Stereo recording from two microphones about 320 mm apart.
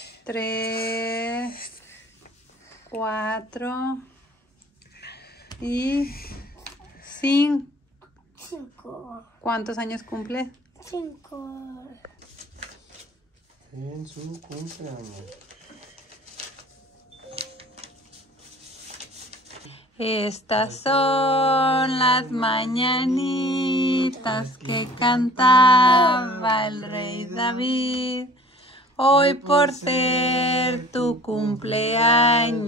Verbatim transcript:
tres, cuatro y cinco. Cinco. ¿Cuántos años cumples? Cinco. En su cumpleaños. Estas son las mañanitas que cantaba el rey David. Hoy por ser tu cumpleaños.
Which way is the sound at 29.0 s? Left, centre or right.
Centre.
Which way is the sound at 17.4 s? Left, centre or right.
Centre.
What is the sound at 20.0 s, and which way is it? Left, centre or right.
Speech, centre.